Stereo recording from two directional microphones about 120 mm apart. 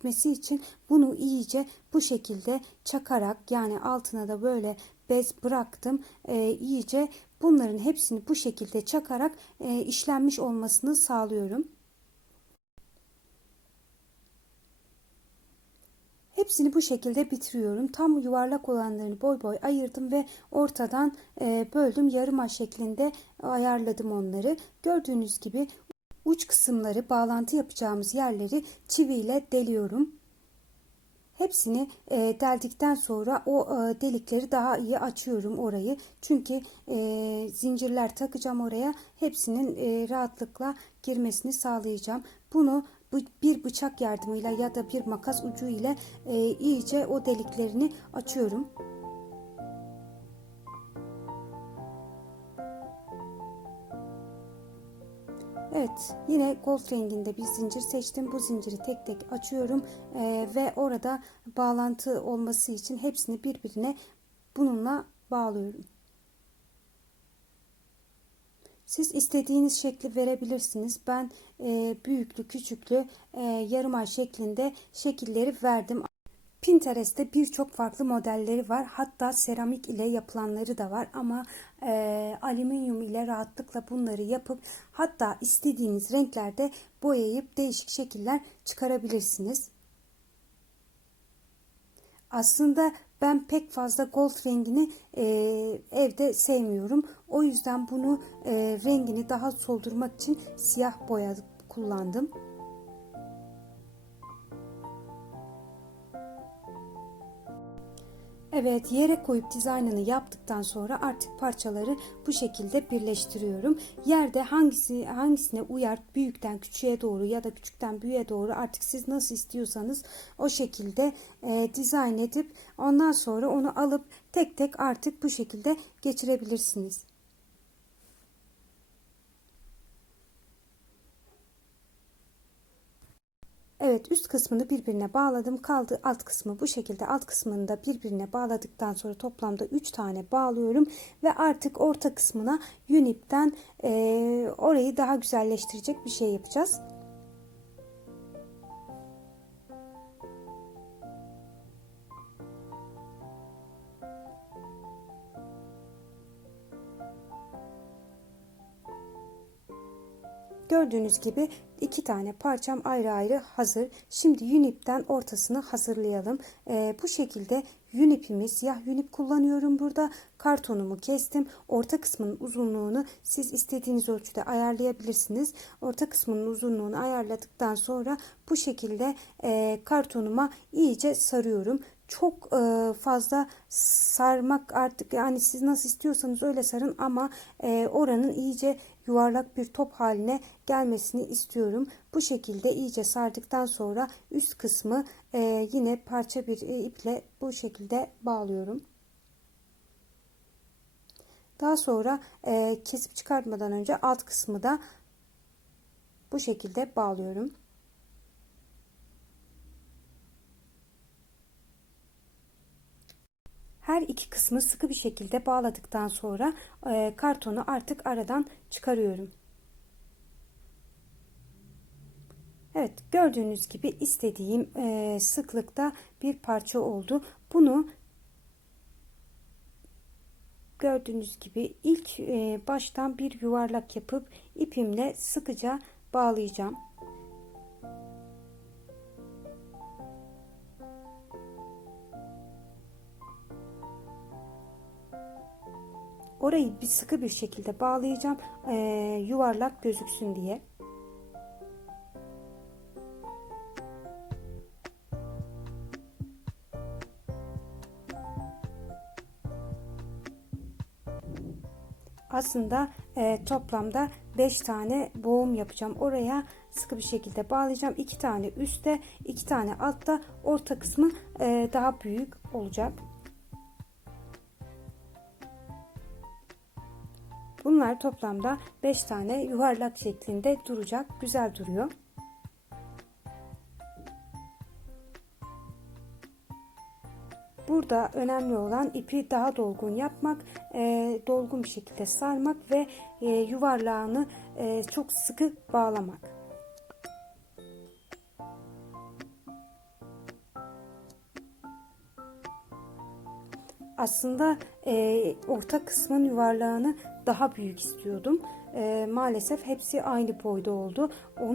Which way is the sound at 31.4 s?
30° right (ahead or behind).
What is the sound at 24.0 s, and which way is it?
A woman's voice, 30° right (ahead or behind).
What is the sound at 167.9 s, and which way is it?
A woman's voice, 25° right (ahead or behind).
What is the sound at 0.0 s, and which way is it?
Speech, 30° right (ahead or behind).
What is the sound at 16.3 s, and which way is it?
Speech, 30° right (ahead or behind).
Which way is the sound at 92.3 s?
25° right (ahead or behind).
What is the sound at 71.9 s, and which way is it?
A woman's voice, 30° right (ahead or behind).